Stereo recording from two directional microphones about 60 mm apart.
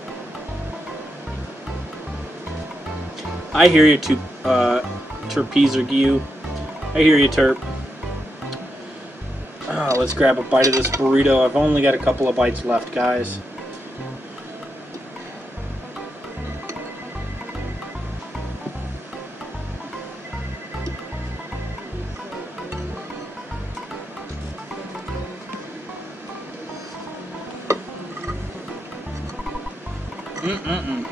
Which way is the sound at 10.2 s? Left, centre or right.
Centre.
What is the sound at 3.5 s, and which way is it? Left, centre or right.
Speech, centre.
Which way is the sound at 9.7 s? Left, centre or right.
Centre.